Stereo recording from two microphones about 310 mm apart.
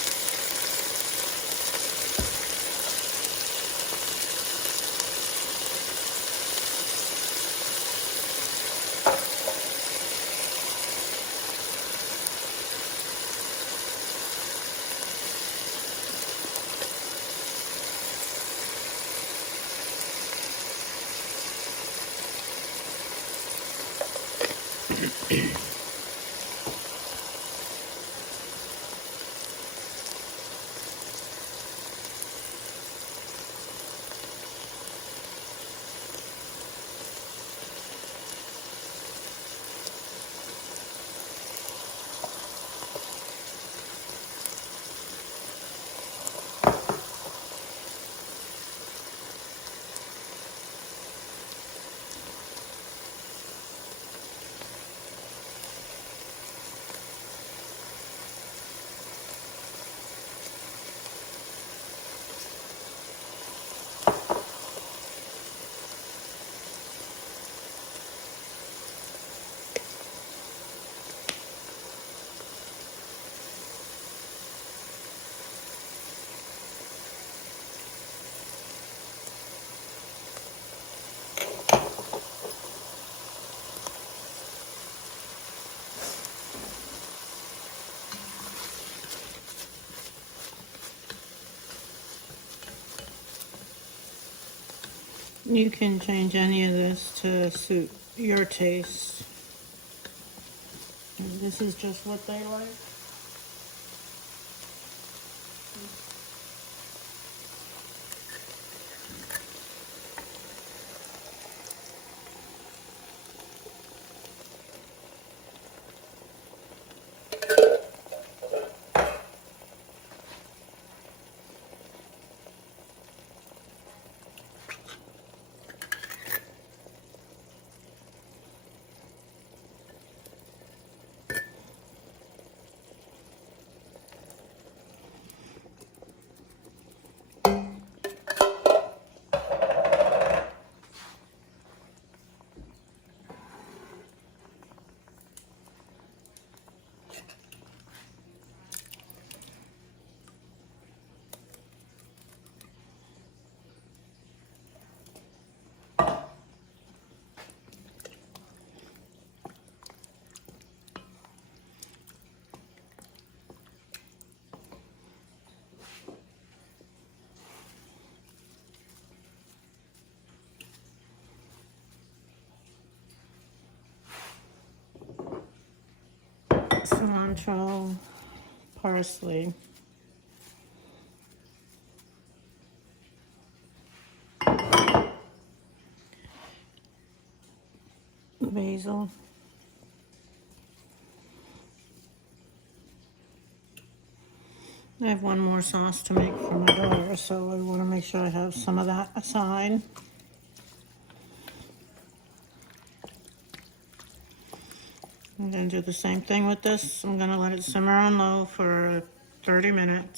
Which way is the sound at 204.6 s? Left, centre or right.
Right.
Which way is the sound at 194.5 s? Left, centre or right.
Right.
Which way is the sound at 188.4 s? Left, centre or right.
Centre.